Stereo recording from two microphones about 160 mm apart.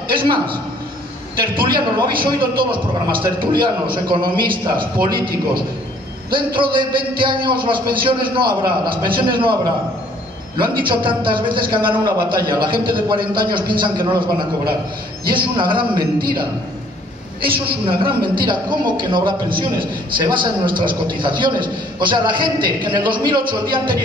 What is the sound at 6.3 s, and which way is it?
A man's voice, 30° right (ahead or behind).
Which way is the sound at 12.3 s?
30° right (ahead or behind).